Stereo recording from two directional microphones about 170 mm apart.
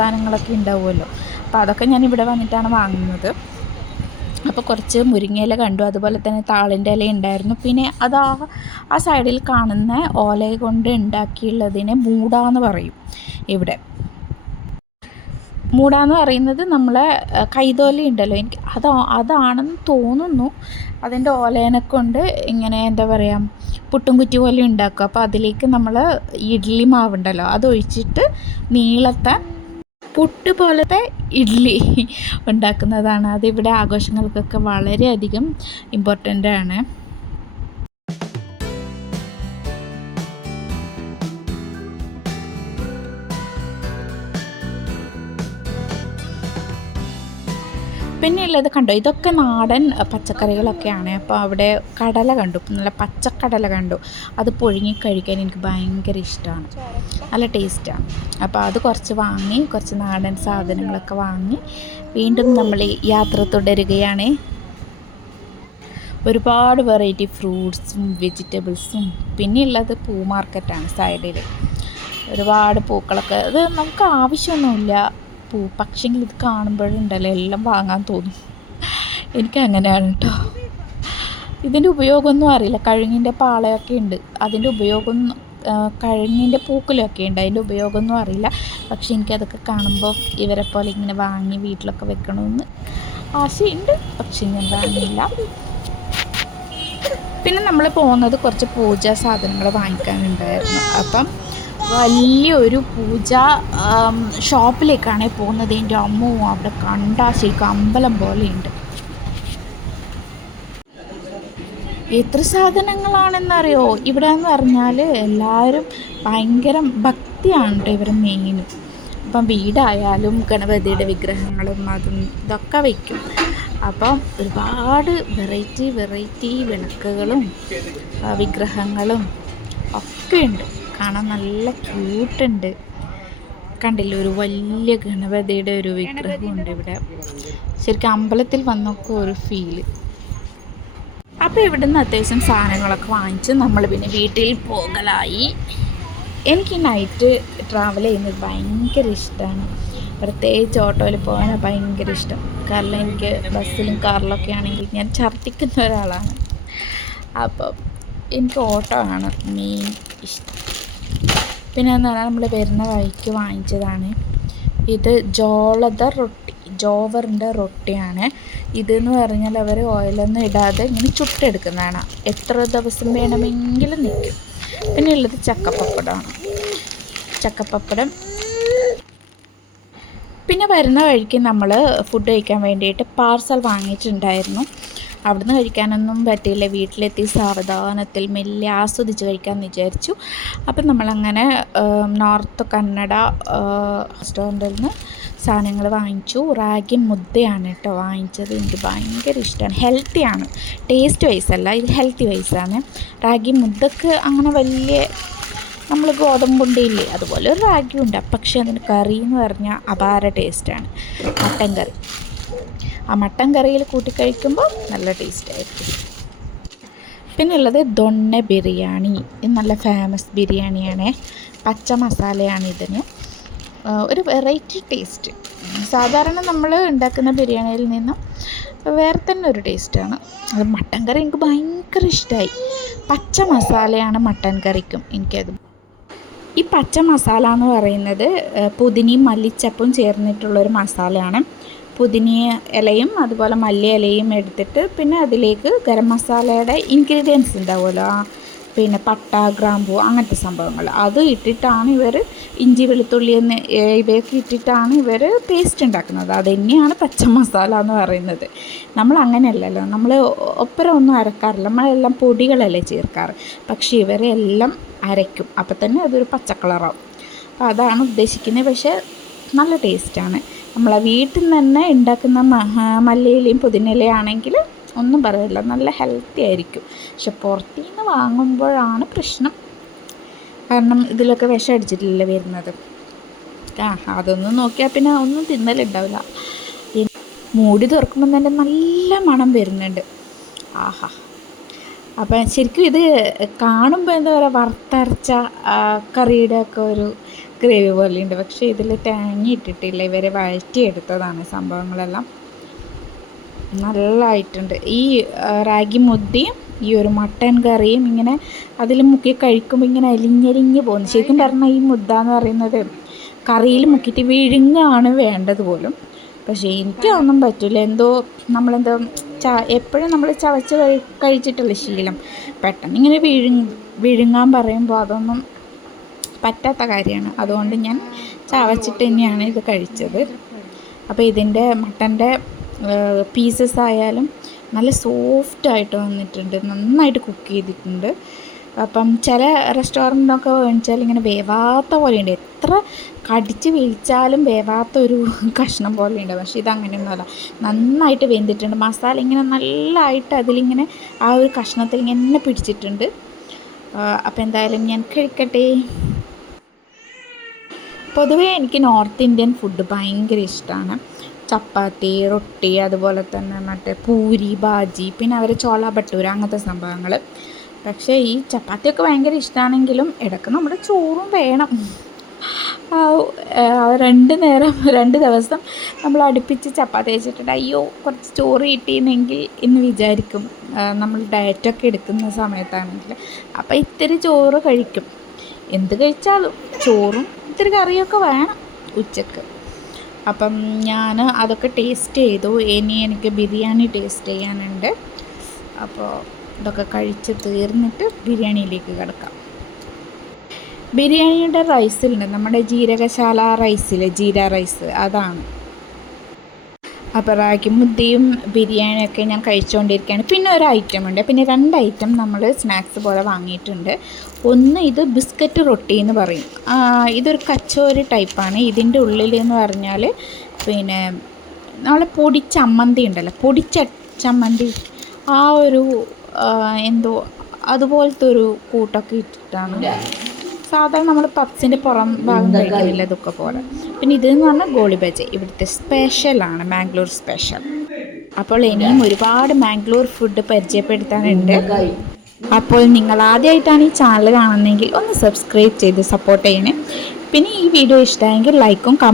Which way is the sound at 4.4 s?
40° left (ahead or behind).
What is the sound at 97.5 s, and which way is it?
A woman's voice, 45° left (ahead or behind).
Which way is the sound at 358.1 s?
45° left (ahead or behind).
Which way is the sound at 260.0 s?
35° left (ahead or behind).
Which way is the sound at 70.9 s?
35° left (ahead or behind).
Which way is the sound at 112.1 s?
45° left (ahead or behind).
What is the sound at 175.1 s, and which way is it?
A woman's voice, 40° left (ahead or behind).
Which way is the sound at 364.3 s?
35° left (ahead or behind).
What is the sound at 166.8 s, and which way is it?
Speech, 25° left (ahead or behind).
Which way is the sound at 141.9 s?
35° left (ahead or behind).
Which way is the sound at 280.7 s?
40° left (ahead or behind).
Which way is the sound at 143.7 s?
55° left (ahead or behind).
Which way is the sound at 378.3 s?
40° left (ahead or behind).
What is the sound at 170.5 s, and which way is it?
A woman's voice, 50° left (ahead or behind).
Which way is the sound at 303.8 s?
45° left (ahead or behind).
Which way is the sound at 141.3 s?
40° left (ahead or behind).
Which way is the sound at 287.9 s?
45° left (ahead or behind).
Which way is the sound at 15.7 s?
35° left (ahead or behind).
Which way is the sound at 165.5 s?
35° left (ahead or behind).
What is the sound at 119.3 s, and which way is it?
A woman's voice, 35° left (ahead or behind).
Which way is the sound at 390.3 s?
40° left (ahead or behind).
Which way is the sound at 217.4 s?
60° left (ahead or behind).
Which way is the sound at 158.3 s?
30° left (ahead or behind).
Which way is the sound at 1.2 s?
45° left (ahead or behind).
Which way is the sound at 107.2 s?
40° left (ahead or behind).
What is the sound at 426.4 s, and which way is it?
A woman's voice, 35° left (ahead or behind).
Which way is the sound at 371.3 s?
40° left (ahead or behind).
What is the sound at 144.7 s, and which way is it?
A woman's voice, 25° left (ahead or behind).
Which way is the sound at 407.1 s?
50° left (ahead or behind).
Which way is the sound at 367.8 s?
30° left (ahead or behind).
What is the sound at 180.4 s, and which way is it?
A woman's voice, 45° left (ahead or behind).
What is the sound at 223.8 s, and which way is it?
A woman's voice, 40° left (ahead or behind).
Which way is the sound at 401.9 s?
35° left (ahead or behind).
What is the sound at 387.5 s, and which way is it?
Speech, 40° left (ahead or behind).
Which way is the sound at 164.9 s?
40° left (ahead or behind).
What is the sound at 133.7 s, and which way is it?
A woman's voice, 30° left (ahead or behind).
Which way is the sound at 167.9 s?
40° left (ahead or behind).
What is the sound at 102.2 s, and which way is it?
A woman's voice, 35° left (ahead or behind).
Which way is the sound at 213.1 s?
40° left (ahead or behind).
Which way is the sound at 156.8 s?
30° left (ahead or behind).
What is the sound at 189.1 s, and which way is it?
A woman's voice, 40° left (ahead or behind).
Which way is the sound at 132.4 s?
35° left (ahead or behind).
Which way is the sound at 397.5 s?
40° left (ahead or behind).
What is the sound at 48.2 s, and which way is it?
A woman's voice, 45° left (ahead or behind).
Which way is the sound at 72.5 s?
35° left (ahead or behind).